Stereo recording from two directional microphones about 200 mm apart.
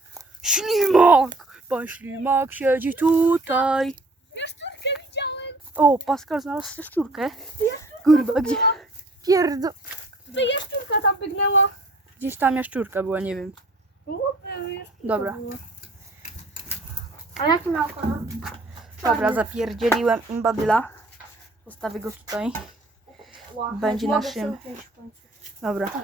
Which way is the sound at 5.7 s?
10° right (ahead or behind).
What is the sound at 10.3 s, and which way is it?
Speech, 65° left (ahead or behind).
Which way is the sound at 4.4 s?
60° left (ahead or behind).